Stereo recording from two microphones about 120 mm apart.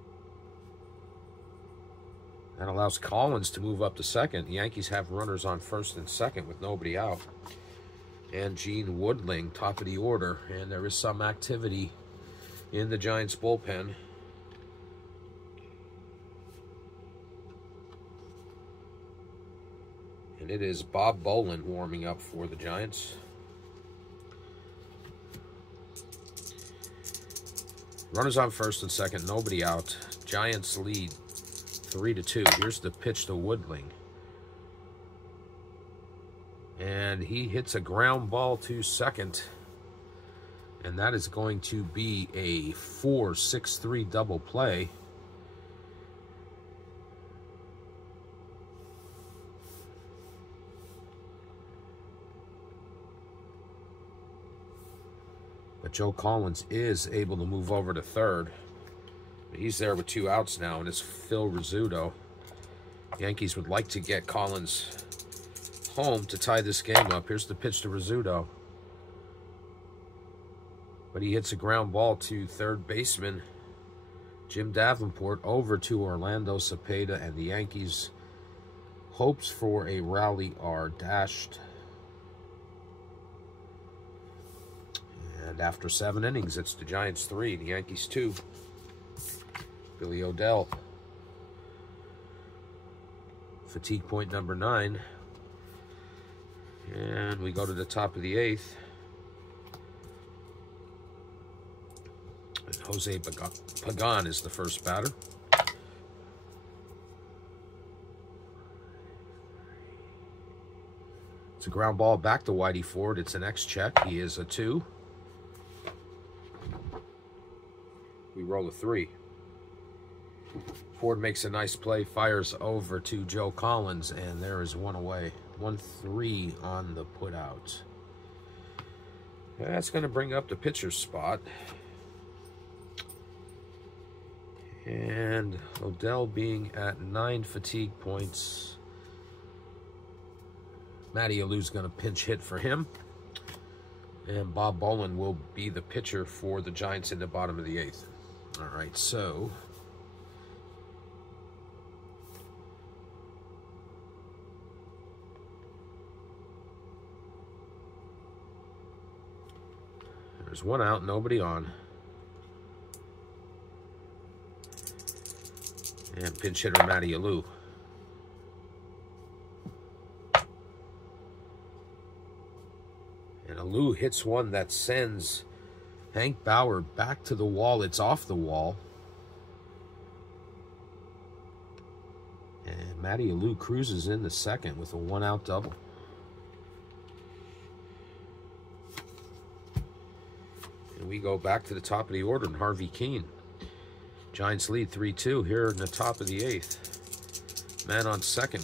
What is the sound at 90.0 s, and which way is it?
Speech, 25° left (ahead or behind).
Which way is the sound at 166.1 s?
5° right (ahead or behind).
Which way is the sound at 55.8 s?
30° left (ahead or behind).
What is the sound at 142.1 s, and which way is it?
Speech, 20° left (ahead or behind).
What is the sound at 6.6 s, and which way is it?
Speech, centre (ahead or behind).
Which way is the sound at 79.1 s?
30° left (ahead or behind).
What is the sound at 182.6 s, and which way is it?
Speech, 30° left (ahead or behind).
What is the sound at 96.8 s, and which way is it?
Speech, 5° left (ahead or behind).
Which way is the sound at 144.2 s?
45° left (ahead or behind).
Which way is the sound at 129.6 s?
25° left (ahead or behind).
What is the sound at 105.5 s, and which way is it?
Computer keyboard, 25° right (ahead or behind).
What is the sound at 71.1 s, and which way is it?
Speech, 10° right (ahead or behind).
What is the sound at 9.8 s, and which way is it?
Speech, 30° left (ahead or behind).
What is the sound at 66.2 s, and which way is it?
Speech, centre (ahead or behind).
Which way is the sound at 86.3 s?
20° left (ahead or behind).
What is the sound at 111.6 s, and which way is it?
Speech, 10° right (ahead or behind).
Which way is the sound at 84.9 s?
35° left (ahead or behind).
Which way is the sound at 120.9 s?
5° right (ahead or behind).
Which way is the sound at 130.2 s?
10° left (ahead or behind).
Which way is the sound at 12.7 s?
15° left (ahead or behind).